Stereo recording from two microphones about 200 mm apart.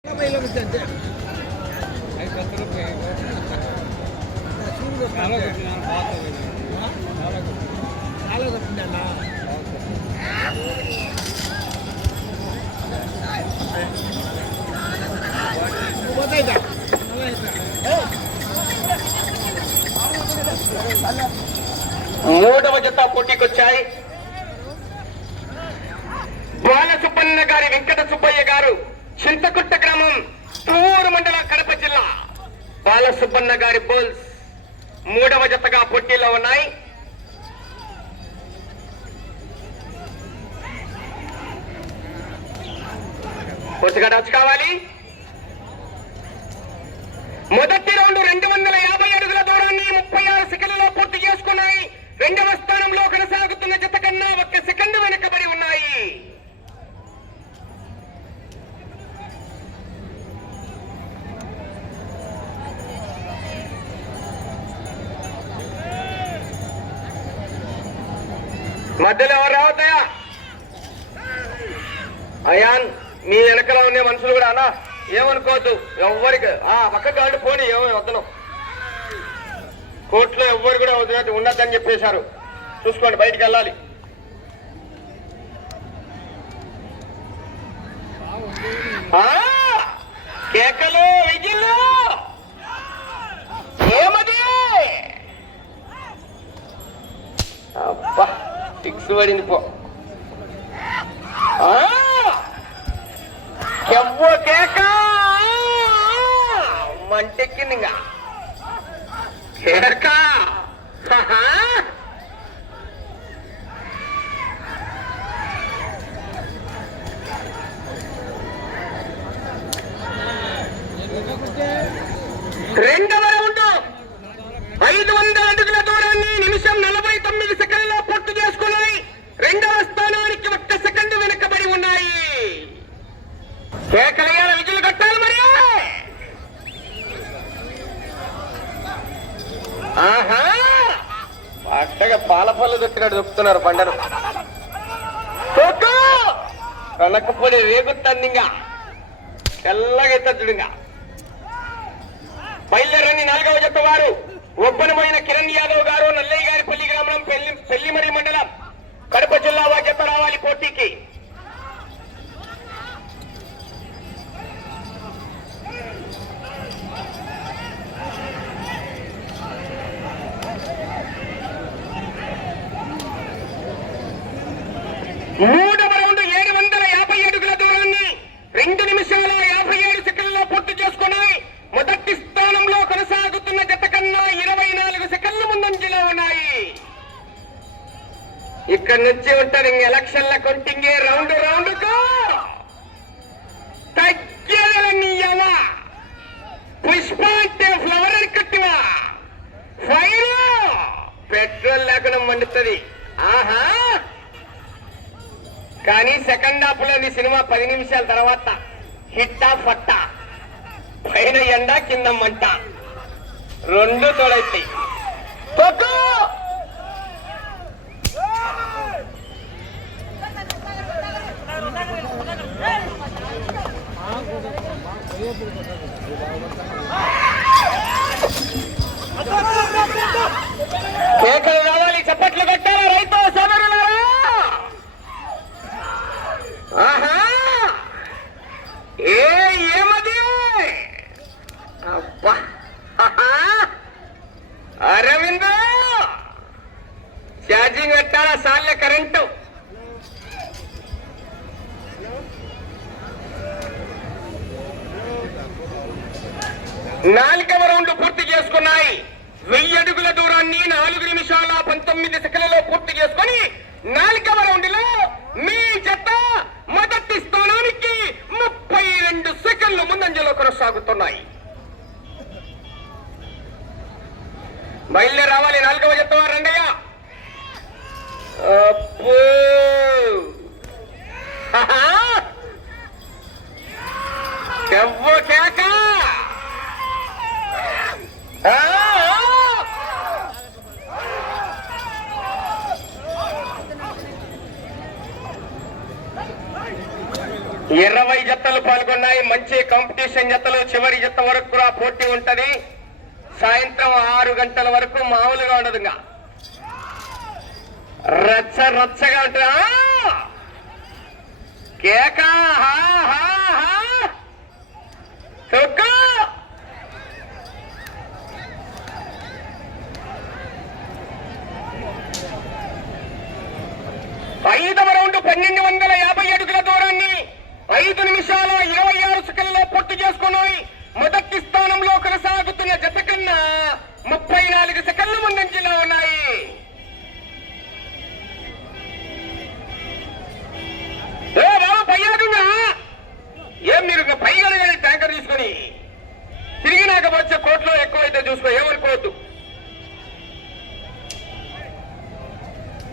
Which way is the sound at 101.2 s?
10° left (ahead or behind).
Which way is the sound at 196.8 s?
50° left (ahead or behind).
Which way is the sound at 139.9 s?
50° right (ahead or behind).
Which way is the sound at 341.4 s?
50° left (ahead or behind).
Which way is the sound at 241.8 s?
60° right (ahead or behind).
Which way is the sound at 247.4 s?
55° right (ahead or behind).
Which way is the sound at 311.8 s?
45° left (ahead or behind).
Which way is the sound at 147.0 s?
30° left (ahead or behind).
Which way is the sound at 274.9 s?
60° right (ahead or behind).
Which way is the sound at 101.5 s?
30° left (ahead or behind).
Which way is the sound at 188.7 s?
50° left (ahead or behind).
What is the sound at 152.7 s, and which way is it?
A man's voice, 35° left (ahead or behind).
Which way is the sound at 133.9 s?
55° right (ahead or behind).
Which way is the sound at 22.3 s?
20° left (ahead or behind).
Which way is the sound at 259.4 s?
60° right (ahead or behind).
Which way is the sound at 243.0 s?
60° right (ahead or behind).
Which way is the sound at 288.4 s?
45° right (ahead or behind).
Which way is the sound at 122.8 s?
60° right (ahead or behind).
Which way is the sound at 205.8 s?
45° left (ahead or behind).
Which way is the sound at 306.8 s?
Centre (ahead or behind).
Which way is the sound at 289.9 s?
10° right (ahead or behind).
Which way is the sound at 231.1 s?
25° right (ahead or behind).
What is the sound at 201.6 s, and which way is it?
A man's voice, 50° left (ahead or behind).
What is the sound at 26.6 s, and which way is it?
A man's voice, 45° left (ahead or behind).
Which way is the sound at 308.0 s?
45° left (ahead or behind).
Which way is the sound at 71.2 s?
5° right (ahead or behind).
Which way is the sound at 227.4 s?
Centre (ahead or behind).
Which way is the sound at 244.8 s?
60° right (ahead or behind).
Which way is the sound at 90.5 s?
40° left (ahead or behind).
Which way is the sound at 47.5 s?
50° left (ahead or behind).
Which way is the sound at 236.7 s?
55° right (ahead or behind).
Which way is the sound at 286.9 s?
5° right (ahead or behind).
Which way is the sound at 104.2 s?
10° left (ahead or behind).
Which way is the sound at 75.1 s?
50° left (ahead or behind).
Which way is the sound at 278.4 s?
55° right (ahead or behind).